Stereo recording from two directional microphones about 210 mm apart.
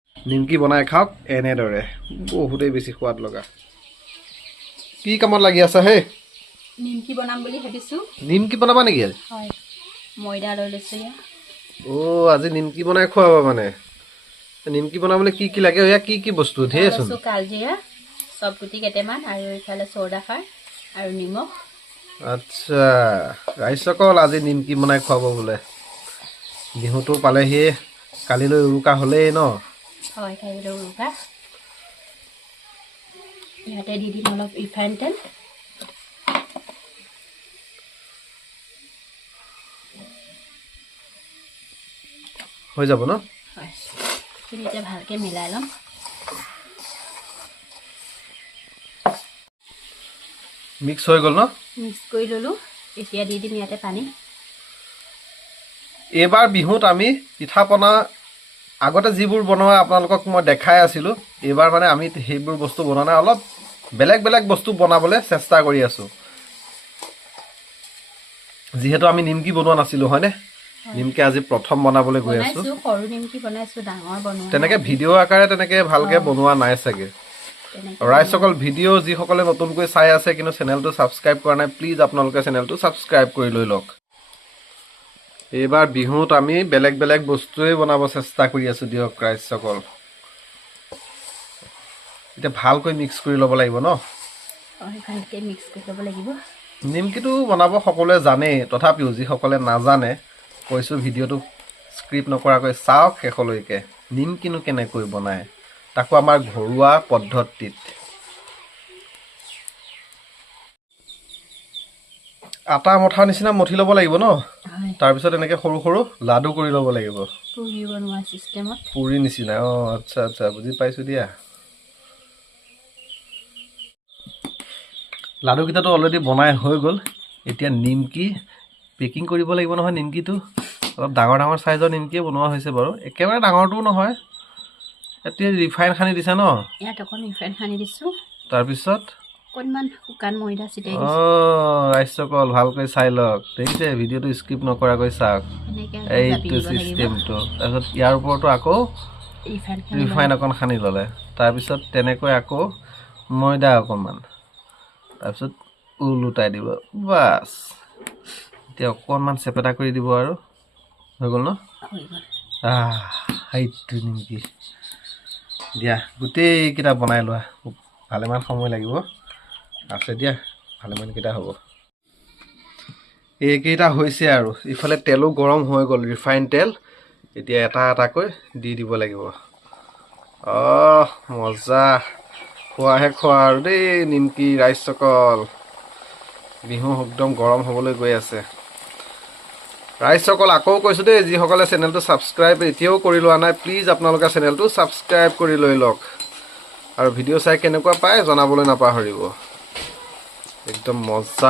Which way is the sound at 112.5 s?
Centre (ahead or behind).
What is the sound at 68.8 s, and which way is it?
Speech, 5° left (ahead or behind).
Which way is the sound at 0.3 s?
Centre (ahead or behind).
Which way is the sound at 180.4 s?
Centre (ahead or behind).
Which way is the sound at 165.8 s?
Centre (ahead or behind).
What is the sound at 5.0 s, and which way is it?
A man's voice, centre (ahead or behind).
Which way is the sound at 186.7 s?
Centre (ahead or behind).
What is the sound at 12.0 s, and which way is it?
A man's voice, centre (ahead or behind).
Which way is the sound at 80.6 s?
5° right (ahead or behind).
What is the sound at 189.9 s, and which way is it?
A man's voice, 5° left (ahead or behind).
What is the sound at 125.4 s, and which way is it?
Speech, centre (ahead or behind).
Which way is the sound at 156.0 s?
5° left (ahead or behind).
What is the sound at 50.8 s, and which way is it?
Speech, 5° left (ahead or behind).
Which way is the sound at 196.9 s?
Centre (ahead or behind).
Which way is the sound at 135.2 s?
Centre (ahead or behind).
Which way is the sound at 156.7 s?
Centre (ahead or behind).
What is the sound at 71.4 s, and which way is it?
Speech, 5° right (ahead or behind).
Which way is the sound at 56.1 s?
Centre (ahead or behind).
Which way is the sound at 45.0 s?
5° right (ahead or behind).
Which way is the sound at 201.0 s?
Centre (ahead or behind).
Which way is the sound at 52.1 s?
5° left (ahead or behind).